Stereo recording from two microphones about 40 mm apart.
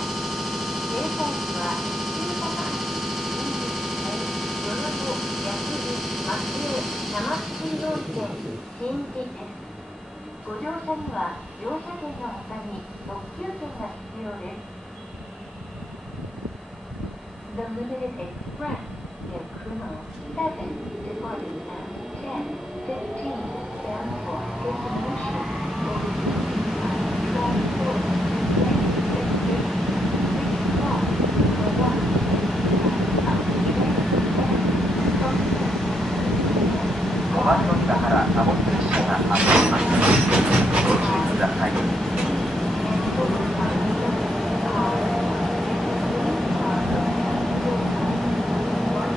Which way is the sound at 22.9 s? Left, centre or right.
Centre.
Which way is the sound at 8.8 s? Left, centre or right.
Centre.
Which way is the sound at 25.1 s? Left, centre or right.
Centre.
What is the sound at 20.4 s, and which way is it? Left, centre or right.
Speech, centre.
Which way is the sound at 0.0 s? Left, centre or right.
Centre.